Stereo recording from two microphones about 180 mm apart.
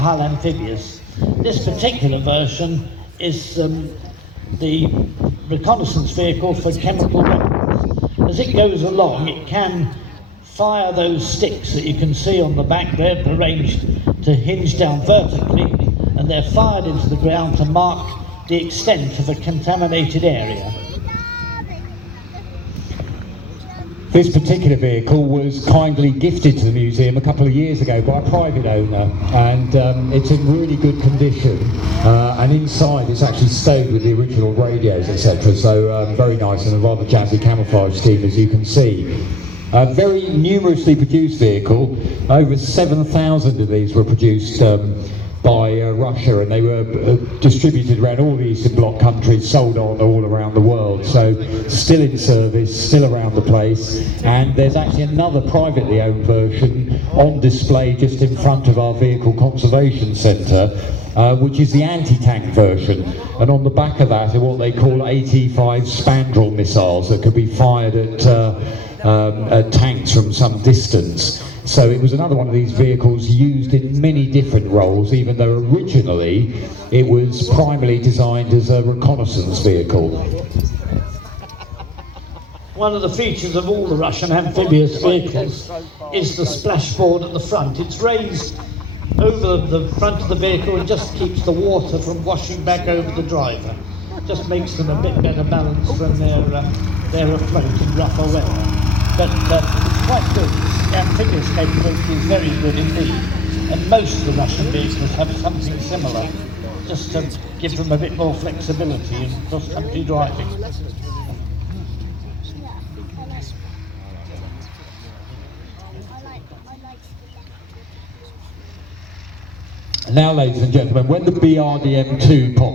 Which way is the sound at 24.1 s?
35° right (ahead or behind).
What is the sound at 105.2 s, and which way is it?
A man's voice, 35° right (ahead or behind).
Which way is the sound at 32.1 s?
35° right (ahead or behind).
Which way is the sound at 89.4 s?
30° right (ahead or behind).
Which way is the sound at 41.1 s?
35° right (ahead or behind).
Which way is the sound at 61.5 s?
40° right (ahead or behind).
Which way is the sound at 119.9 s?
35° right (ahead or behind).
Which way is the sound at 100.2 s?
Centre (ahead or behind).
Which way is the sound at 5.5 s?
40° right (ahead or behind).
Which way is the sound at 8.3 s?
40° right (ahead or behind).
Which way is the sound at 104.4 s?
5° right (ahead or behind).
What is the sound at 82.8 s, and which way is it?
A man's voice, 35° right (ahead or behind).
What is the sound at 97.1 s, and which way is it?
A man's voice, 35° right (ahead or behind).